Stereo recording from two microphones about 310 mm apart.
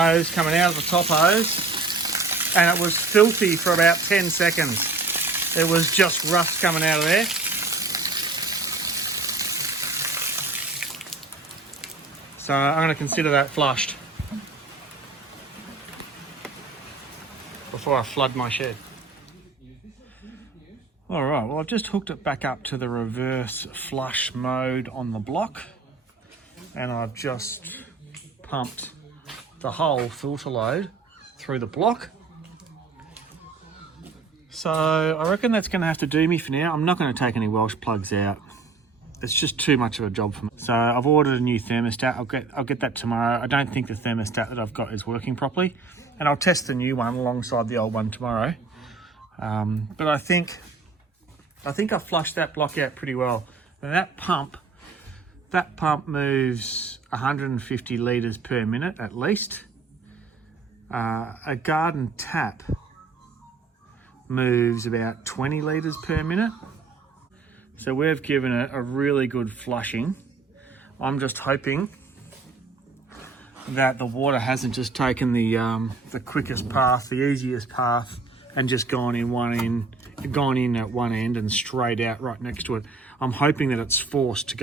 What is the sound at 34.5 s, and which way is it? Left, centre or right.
Speech, centre.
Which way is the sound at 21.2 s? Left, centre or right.
Centre.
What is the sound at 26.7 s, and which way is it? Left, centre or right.
Speech, centre.